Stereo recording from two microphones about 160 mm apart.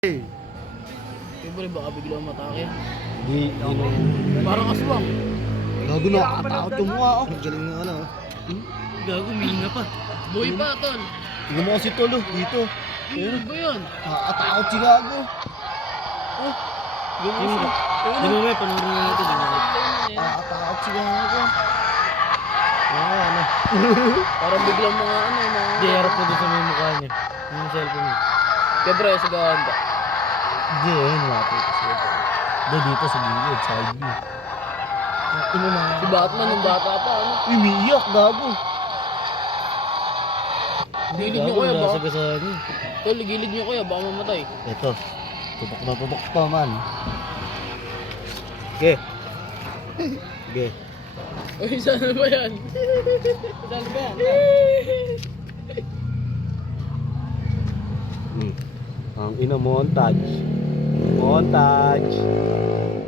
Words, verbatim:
Siyempre baka biglang matake. Hindi, ano. Parang aswang. Gago na, katakot yung mukha ako. Galing na ano. Hmm? Gago, minga pa. Boy pa, tol. Tingnan mo kasi tol, dito. Ano ba yun? Katakot si Gago. Oh, gago siya. Hindi mo may, panoorin na natin. Katakot si Gago. Ah, ano. Parang biglang mga ano, mga... Hindi, harap po doon sa may mukha niya. Yung cellphone niya. Siyempre, sa ganda. Hindi, ayun, lapit. Hindi, dito sa gilid, side view. Ano na? Si Batman, nung bata pa, ano? Umiiyak, Gago. Gilid niyo kuya, baka... Tol, gilid niyo kuya, baka mamatay. Ito. Tutok na tutok pa, man. Sige. Sige. Uy, saan ba yan? Saan ba yan? Hmm. Ang ina montage. Montage.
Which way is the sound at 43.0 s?
30° left (ahead or behind).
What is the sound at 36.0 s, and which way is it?
Speech, 25° right (ahead or behind).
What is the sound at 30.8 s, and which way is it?
Speech, 25° left (ahead or behind).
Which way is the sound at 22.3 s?
5° left (ahead or behind).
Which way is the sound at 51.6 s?
20° left (ahead or behind).